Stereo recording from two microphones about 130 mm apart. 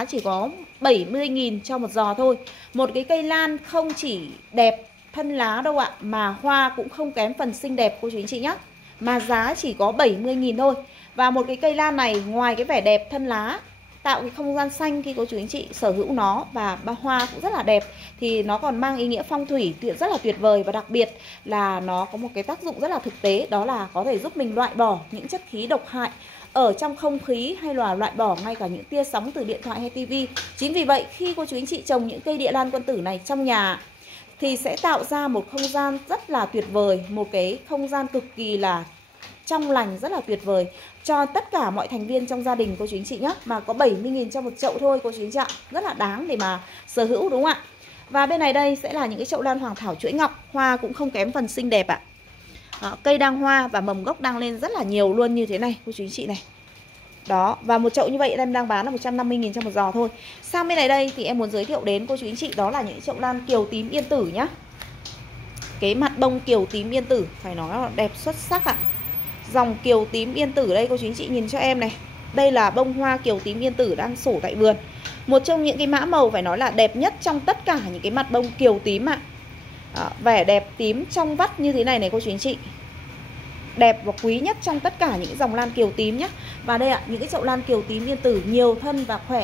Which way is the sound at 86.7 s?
15° right (ahead or behind).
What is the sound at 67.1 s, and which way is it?
A woman's voice, centre (ahead or behind).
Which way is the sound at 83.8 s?
10° right (ahead or behind).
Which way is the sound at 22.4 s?
10° right (ahead or behind).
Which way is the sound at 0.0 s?
5° right (ahead or behind).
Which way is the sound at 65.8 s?
5° left (ahead or behind).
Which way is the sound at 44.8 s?
15° right (ahead or behind).